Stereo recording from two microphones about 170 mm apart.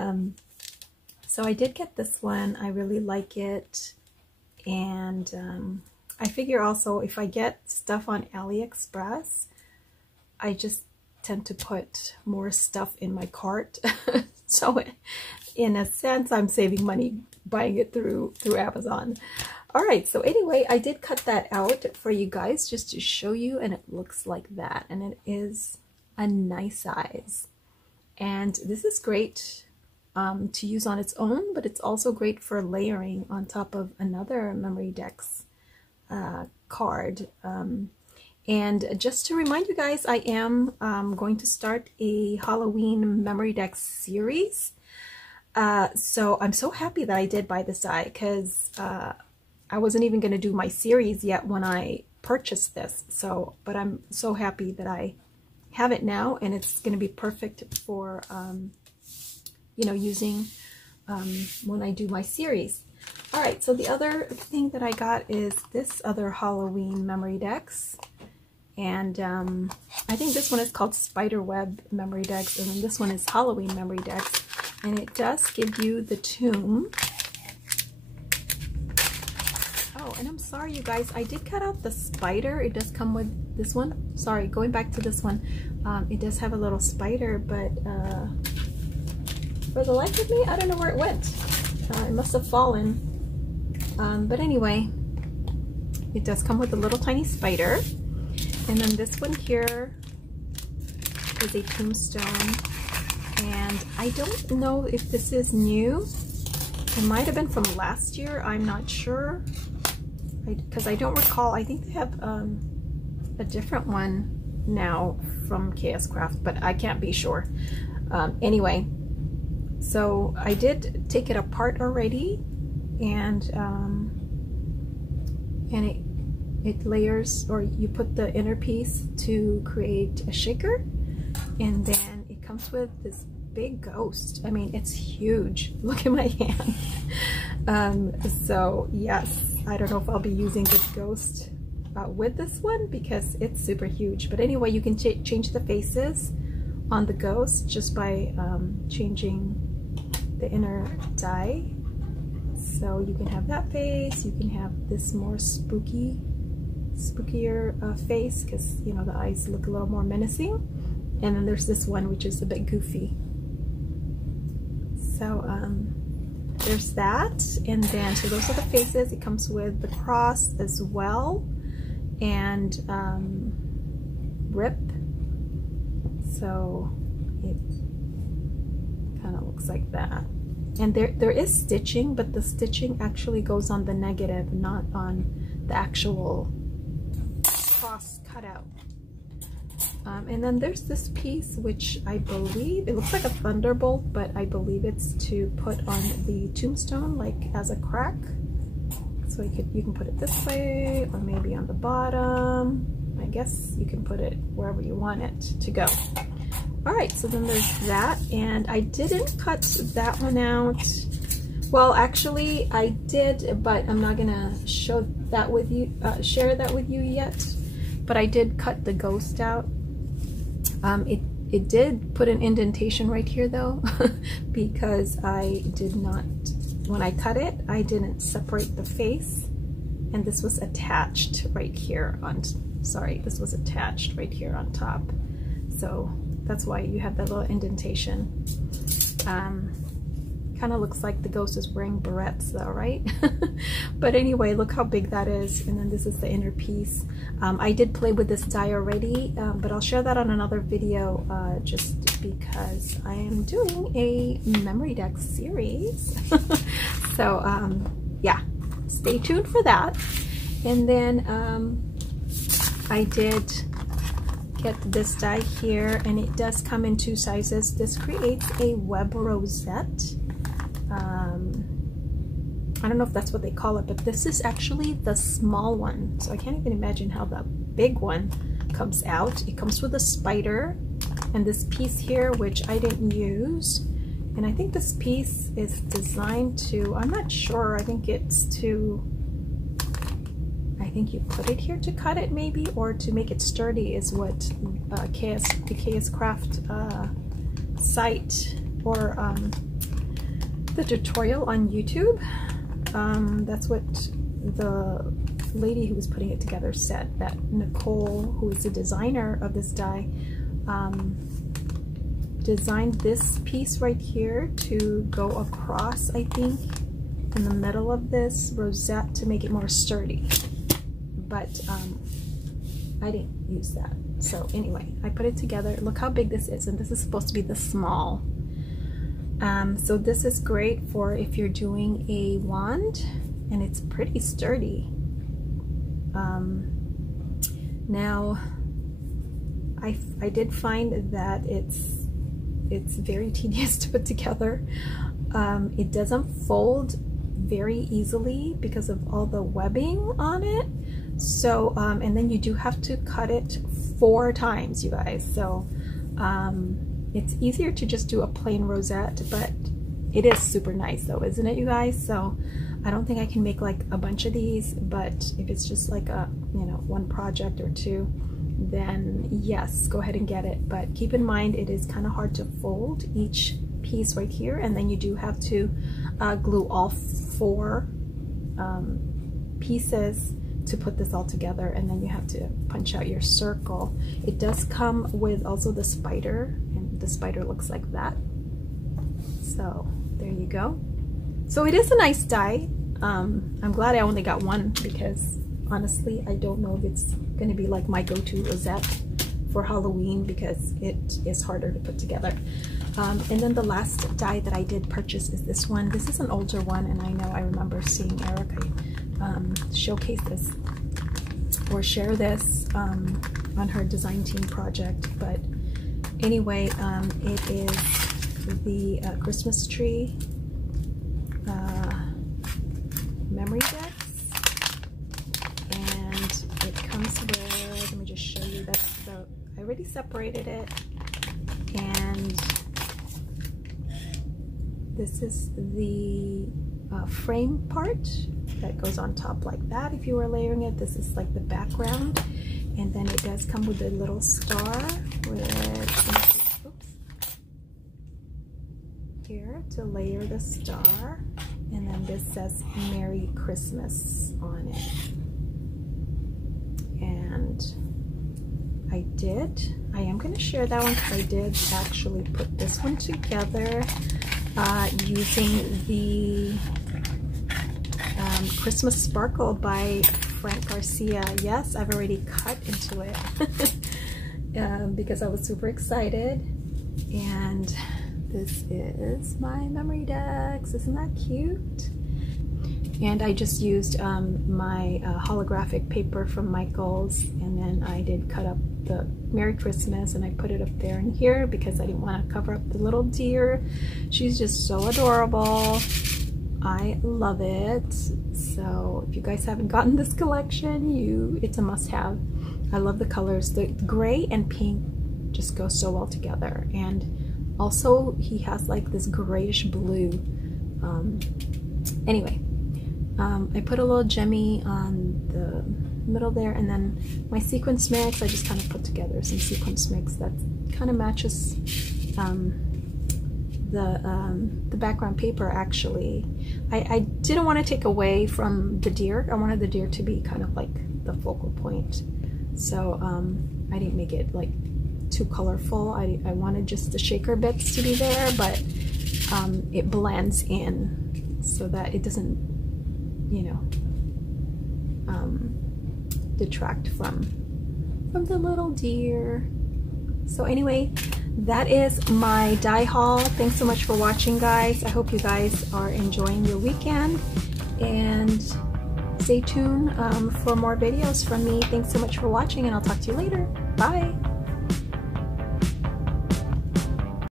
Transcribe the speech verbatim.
Um, so I did get this one. I really like it. And um, I figure also if I get stuff on AliExpress, I just tend to put more stuff in my cart. So in a sense, I'm saving money buying it through through Amazon. All right, so anyway, I did cut that out for you guys just to show you, and it looks like that, and it is a nice size. And this is great um, to use on its own, but it's also great for layering on top of another Memorydex uh, card. Um, and just to remind you guys, I am um, going to start a Halloween Memorydex series. Uh, so I'm so happy that I did buy this die, because uh, I wasn't even going to do my series yet when I purchased this. So, but I'm so happy that I have it now, and it's going to be perfect for, um, you know, using um, when I do my series. All right, so the other thing that I got is this other Halloween Memorydex. And um, I think this one is called Spiderweb Memorydex, and then this one is Halloween Memorydex. And it does give you the tomb. Oh, and I'm sorry, you guys, I did cut out the spider. It does come with this one. Sorry, going back to this one. Um, it does have a little spider, but uh, for the life of me, I don't know where it went. Uh, it must have fallen. Um, but anyway, it does come with a little tiny spider. And then this one here is a tombstone. And I don't know if this is new. It might have been from last year. I'm not sure. Because I, I don't recall. I think they have um, a different one now from K S Craft, but I can't be sure. Um, anyway, so I did take it apart already, and um, and it it layers, or you put the inner piece to create a shaker, and then it comes with this big ghost. I mean, it's huge. Look at my hand. um, so yes, I don't know if I'll be using this ghost uh, with this one because it's super huge. But anyway, you can ch change the faces on the ghost just by um, changing the inner die. So you can have that face, you can have this more spooky, spookier uh, face, because you know the eyes look a little more menacing. And then there's this one which is a bit goofy. So um, there's that, and then so those are the faces. It comes with the cross as well, and um, rip. So it kind of looks like that. And there there is stitching, but the stitching actually goes on the negative, not on the actual cross cutout. Um, and then there's this piece, which I believe, it looks like a thunderbolt, but I believe it's to put on the tombstone, like as a crack. So you, could, you can put it this way, or maybe on the bottom. I guess you can put it wherever you want it to go. All right, so then there's that, and I didn't cut that one out. Well, actually I did, but I'm not gonna show that with you, uh, share that with you yet. But I did cut the ghost out. Um, it, it did put an indentation right here though, because I did not, when I cut it, I didn't separate the face, and this was attached right here on, sorry, this was attached right here on top. So that's why you have that little indentation. Um, kind of looks like the ghost is wearing barrettes though, right? But anyway, look how big that is. And then this is the inner piece. Um, I did play with this die already, um, but I'll share that on another video uh, just because I am doing a Memorydex series. So um, yeah, stay tuned for that. And then um, I did get this die here, and it does come in two sizes. This creates a web rosette. Um, I don't know if that's what they call it, but this is actually the small one. So I can't even imagine how the big one comes out. It comes with a spider and this piece here, which I didn't use. And I think this piece is designed to, I'm not sure, I think it's to I think you put it here to cut it maybe, or to make it sturdy is what uh, K S, the K S Craft uh, site, or um, the tutorial on YouTube. Um, that's what the lady who was putting it together said, that Nicole, who is the designer of this die, um, designed this piece right here to go across, I think, in the middle of this rosette to make it more sturdy. But um, I didn't use that. So anyway, I put it together. Look how big this is, and this is supposed to be the small. Um, so this is great for if you're doing a wand, and it's pretty sturdy. Um, now, I, I did find that it's it's very tedious to put together. Um, it doesn't fold very easily because of all the webbing on it. So, um, and then you do have to cut it four times, you guys. So, um, it's easier to just do a plain rosette, but it is super nice though, isn't it, you guys? So, I don't think I can make like a bunch of these, but if it's just like a, you know, one project or two, then yes, go ahead and get it. But keep in mind, it is kind of hard to fold each piece right here, and then you do have to uh, glue all four um, pieces to put this all together, and then you have to punch out your circle. It does come with also the spider, and the spider looks like that. So there you go. So it is a nice die. Um, I'm glad I only got one, because honestly I don't know if it's going to be like my go-to rosette for Halloween, because it is harder to put together. Um, and then the last die that I did purchase is this one. This is an older one, and I know I remember seeing Erica um, showcase this or share this um, on her design team project. But anyway, um, it is the uh, Christmas tree uh, memory decks, and it comes with, let me just show you, that's the, I already separated it, and this is the uh, frame part that goes on top like that if you were layering it. This is like the background, and then it does come with a little star with, oops, here to layer the star, and then this says Merry Christmas on it. And I did, I am going to share that one because I did actually put this one together uh, using the um, Christmas Sparkle by Frank Garcia. Yes, I've already cut into it um, because I was super excited. And this is my memory decks. Isn't that cute? And I just used um, my uh, holographic paper from Michaels, and then I did cut up the Merry Christmas, and I put it up there and here because I didn't want to cover up the little deer. She's just so adorable. I love it. So if you guys haven't gotten this collection, you it's a must-have. I love the colors. The gray and pink just go so well together, and also he has like this grayish blue. Um, anyway. Um, I put a little gemmy on the middle there, and then my sequence mix, I just kind of put together some sequence mix that kind of matches um, the, um, the background paper actually. I, I didn't want to take away from the deer. I wanted the deer to be kind of like the focal point. So um, I didn't make it like too colorful. I, I wanted just the shaker bits to be there, but um, it blends in so that it doesn't, you know, um, detract from from the little deer. So anyway, that is my die haul. Thanks so much for watching, guys. I hope you guys are enjoying your weekend, and stay tuned um, for more videos from me. Thanks so much for watching, and I'll talk to you later. Bye.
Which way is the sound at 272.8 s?
5° left (ahead or behind).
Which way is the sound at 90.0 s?
30° left (ahead or behind).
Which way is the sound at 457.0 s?
5° left (ahead or behind).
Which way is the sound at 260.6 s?
20° left (ahead or behind).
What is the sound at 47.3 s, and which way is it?
A woman's voice, 5° left (ahead or behind).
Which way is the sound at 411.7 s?
5° left (ahead or behind).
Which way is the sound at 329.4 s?
5° left (ahead or behind).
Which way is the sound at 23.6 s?
Centre (ahead or behind).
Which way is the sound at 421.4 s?
Centre (ahead or behind).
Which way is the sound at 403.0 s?
25° left (ahead or behind).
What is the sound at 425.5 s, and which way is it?
Typewriter, centre (ahead or behind).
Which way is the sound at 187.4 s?
10° left (ahead or behind).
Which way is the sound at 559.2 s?
Centre (ahead or behind).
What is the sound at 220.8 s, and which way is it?
A woman's voice, centre (ahead or behind).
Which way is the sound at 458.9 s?
5° left (ahead or behind).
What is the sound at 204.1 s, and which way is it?
A woman's voice, 5° left (ahead or behind).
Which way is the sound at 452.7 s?
5° left (ahead or behind).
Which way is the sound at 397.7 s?
10° left (ahead or behind).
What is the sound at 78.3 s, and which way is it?
Typing, centre (ahead or behind).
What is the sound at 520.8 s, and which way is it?
A woman's voice, centre (ahead or behind).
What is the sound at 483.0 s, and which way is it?
A woman's voice, centre (ahead or behind).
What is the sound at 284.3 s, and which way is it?
A woman's voice, 5° left (ahead or behind).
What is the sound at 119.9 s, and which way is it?
A woman's voice, 5° left (ahead or behind).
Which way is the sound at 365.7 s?
5° left (ahead or behind).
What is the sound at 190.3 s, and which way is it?
A woman's voice, 5° left (ahead or behind).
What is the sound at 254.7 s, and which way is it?
A woman's voice, 5° right (ahead or behind).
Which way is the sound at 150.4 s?
5° left (ahead or behind).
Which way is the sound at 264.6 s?
Centre (ahead or behind).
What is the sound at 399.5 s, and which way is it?
A woman's voice, 20° left (ahead or behind).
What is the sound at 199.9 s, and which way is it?
A woman's voice, 10° left (ahead or behind).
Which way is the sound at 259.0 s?
10° left (ahead or behind).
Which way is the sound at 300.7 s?
5° left (ahead or behind).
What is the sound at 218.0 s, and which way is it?
A woman's voice, centre (ahead or behind).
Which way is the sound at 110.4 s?
Centre (ahead or behind).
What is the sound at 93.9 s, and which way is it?
Speech, 25° left (ahead or behind).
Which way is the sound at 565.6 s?
Centre (ahead or behind).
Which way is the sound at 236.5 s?
5° left (ahead or behind).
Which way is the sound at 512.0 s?
5° left (ahead or behind).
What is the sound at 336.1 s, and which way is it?
Speech, 5° left (ahead or behind).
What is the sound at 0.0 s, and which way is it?
Shuffling cards, 5° left (ahead or behind).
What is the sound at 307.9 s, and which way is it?
A woman's voice, 5° left (ahead or behind).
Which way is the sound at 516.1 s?
5° left (ahead or behind).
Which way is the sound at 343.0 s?
5° left (ahead or behind).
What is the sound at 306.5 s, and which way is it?
A woman's voice, 5° left (ahead or behind).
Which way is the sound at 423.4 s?
Centre (ahead or behind).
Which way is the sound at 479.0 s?
Centre (ahead or behind).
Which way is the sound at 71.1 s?
5° left (ahead or behind).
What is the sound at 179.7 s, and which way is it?
A woman's voice, 10° left (ahead or behind).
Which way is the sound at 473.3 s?
10° left (ahead or behind).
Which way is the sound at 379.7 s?
5° left (ahead or behind).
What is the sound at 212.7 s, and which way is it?
A woman's voice, 20° left (ahead or behind).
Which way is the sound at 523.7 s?
5° left (ahead or behind).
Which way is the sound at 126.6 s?
5° left (ahead or behind).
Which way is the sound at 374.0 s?
5° left (ahead or behind).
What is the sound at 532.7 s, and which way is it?
A woman's voice, 5° left (ahead or behind).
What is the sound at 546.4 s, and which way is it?
Speech, 5° left (ahead or behind).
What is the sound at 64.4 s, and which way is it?
A woman's voice, 10° left (ahead or behind).